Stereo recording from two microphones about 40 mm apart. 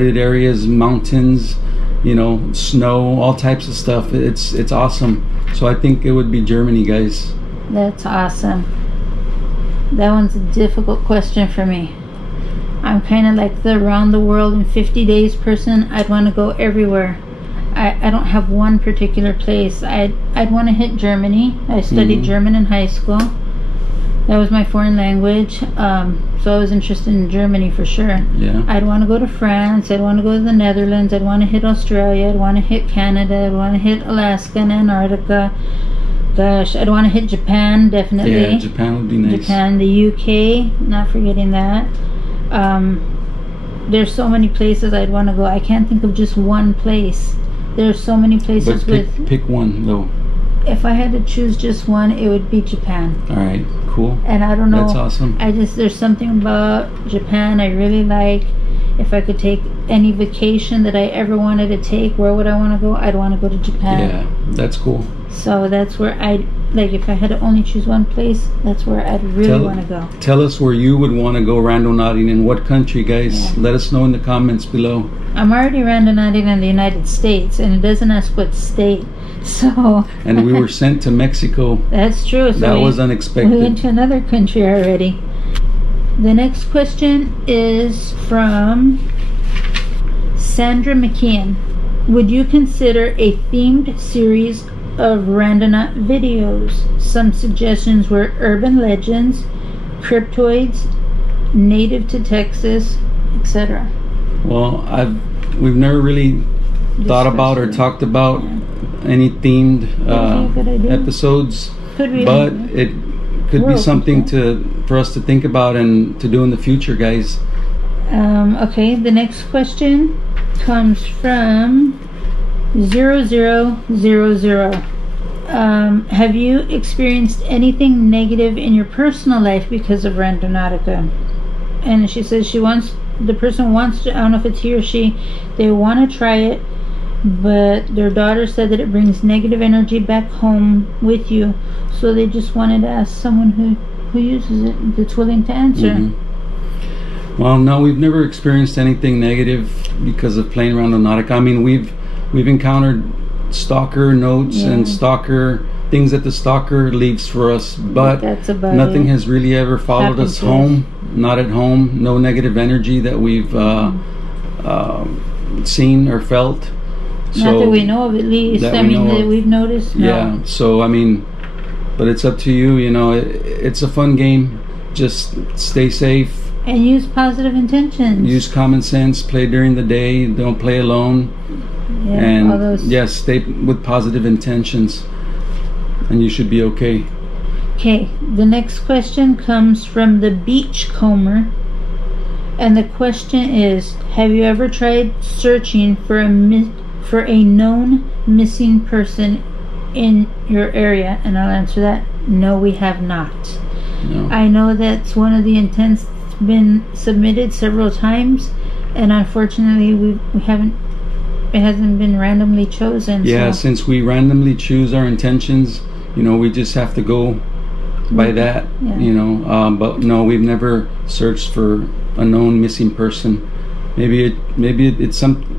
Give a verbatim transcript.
areas, mountains, you know, snow, all types of stuff. It's it's awesome. So I think it would be Germany, guys. That's awesome. That one's a difficult question for me. I'm kind of like the around the world in fifty days person. I'd want to go everywhere. I, I don't have one particular place. I'd, I'd want to hit Germany. I studied mm-hmm. German in high school. That was my foreign language. Um, so I was interested in Germany for sure. Yeah. I'd want to go to France. I'd want to go to the Netherlands. I'd want to hit Australia. I'd want to hit Canada. I'd want to hit Alaska and Antarctica. Gosh, I'd want to hit Japan, definitely. Yeah, Japan would be nice. Japan, the U K, not forgetting that. Um, there's so many places I'd want to go. I can't think of just one place. There's so many places. But pick, with pick one though. If I had to choose just one, it would be Japan. All right, cool. And I don't know. That's awesome. I just there's something about Japan I really like. If I could take any vacation that I ever wanted to take, where would I want to go? I'd want to go to Japan. Yeah, that's cool. So that's where I like. If I had to only choose one place, that's where I'd really want to go. Tell us where you would want to go randonauting in what country, guys. Yeah. Let us know in the comments below. I'm already randonauting in the United States, and it doesn't ask what state. So. And we were sent to Mexico. That's true. So that we, was unexpected. We went to another country already. The next question is from Sandra McKeon. Would you consider a themed series of Randonaut videos? Some suggestions were urban legends, cryptoids, native to Texas, et cetera. Well, I've we've never really Discussion. thought about or talked about yeah. any themed uh, episodes, could be but it could World be something people. to for us to think about and to do in the future, guys. Um, okay, the next question comes from zero zero zero zero. Um, have you experienced anything negative in your personal life because of Randonautica? And she says she wants the person wants to, I don't know if it's he or she, they want to try it, but their daughter said that it brings negative energy back home with you, so they just wanted to ask someone who who uses it that's willing to answer. Mm-hmm. Well, no, we've never experienced anything negative because of playing Randonautica. I mean, we've we've encountered stalker notes yeah. and stalker things that the stalker leaves for us, but that's about nothing it. has really ever followed Happened us home. Not at home. No negative energy that we've uh, mm-hmm. uh, seen or felt. Not so that we know of, at least. I mean, that we've noticed. No. Yeah. So I mean, but it's up to you. You know, it, it's a fun game. Just stay safe. And use positive intentions. Use common sense. Play during the day. Don't play alone. Yeah, and all those. Yes, stay with positive intentions, and you should be okay. Okay, the next question comes from the Beachcomber, and the question is: have you ever tried searching for a mi for a known missing person in your area? And I'll answer that: no, we have not. No. I know that's one of the intents been submitted several times, and unfortunately we we haven't. It hasn't been randomly chosen. Yeah, so. Since we randomly choose our intentions, you know, we just have to go by that. Yeah. You know, um, but no, we've never searched for a known missing person. Maybe it maybe it, it's some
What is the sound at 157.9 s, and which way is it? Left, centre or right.
Speech, centre.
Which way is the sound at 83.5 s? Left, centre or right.
Right.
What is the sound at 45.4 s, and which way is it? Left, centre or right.
Speech, right.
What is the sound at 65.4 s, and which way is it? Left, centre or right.
Speech, right.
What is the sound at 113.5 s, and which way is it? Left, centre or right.
Speech, centre.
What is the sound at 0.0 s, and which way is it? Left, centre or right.
Speech, centre.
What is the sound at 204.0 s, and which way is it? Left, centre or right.
Speech, right.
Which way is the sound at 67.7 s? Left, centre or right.
Right.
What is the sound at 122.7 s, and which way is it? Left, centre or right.
Speech, right.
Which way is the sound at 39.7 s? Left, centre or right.
Right.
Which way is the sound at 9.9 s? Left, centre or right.
Right.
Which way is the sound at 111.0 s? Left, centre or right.
Centre.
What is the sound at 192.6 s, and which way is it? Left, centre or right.
A woman's voice, right.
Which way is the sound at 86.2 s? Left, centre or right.
Right.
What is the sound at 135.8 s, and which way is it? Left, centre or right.
Speech, right.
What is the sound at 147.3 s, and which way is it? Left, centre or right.
Speech, centre.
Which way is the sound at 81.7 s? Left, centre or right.
Right.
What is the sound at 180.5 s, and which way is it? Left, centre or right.
Speech, centre.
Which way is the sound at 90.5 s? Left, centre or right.
Right.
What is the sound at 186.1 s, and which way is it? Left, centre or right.
A woman's voice, centre.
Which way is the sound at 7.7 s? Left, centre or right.
Right.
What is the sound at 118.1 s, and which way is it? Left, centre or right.
Speech, right.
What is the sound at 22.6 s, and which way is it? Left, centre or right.
Speech, right.